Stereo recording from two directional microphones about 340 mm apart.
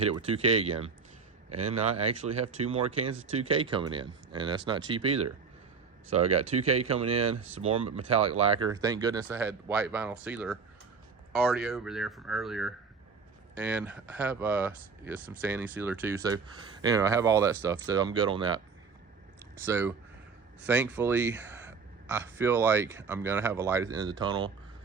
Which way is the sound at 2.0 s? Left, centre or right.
Centre.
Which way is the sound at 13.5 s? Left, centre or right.
Centre.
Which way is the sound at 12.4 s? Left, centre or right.
Centre.